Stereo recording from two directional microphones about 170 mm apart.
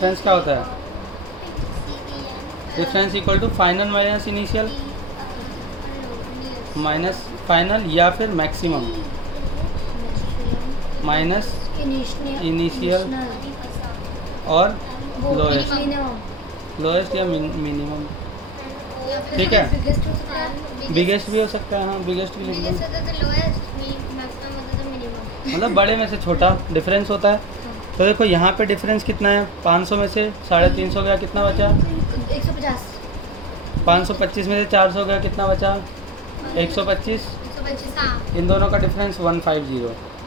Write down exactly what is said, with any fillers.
Difference क्या होता है? Difference equal to final minus initial minus final या फिर मैक्सिमम माइनस इनिशियल और लोएस्ट लोएस्ट या मिनिमम। ठीक है, बिगेस्ट भी हो सकता है। हाँ, बिगेस्ट भी लिख लो, मतलब बड़े में से छोटा डिफरेंस होता है। तो देखो यहाँ पे डिफरेंस कितना है? पाँच सौ में से साढ़े तीन सौ गया, कितना बचा? एक सौ पचास। पाँच सौ पच्चीस में से चार सौ गया, कितना बचा? एक सौ पच्चीस। इन दोनों का डिफरेंस वन फाइव जीरो।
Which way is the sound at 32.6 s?
55° left (ahead or behind).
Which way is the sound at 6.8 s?
35° right (ahead or behind).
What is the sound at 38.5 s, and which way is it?
Speech, 25° right (ahead or behind).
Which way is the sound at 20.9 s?
40° right (ahead or behind).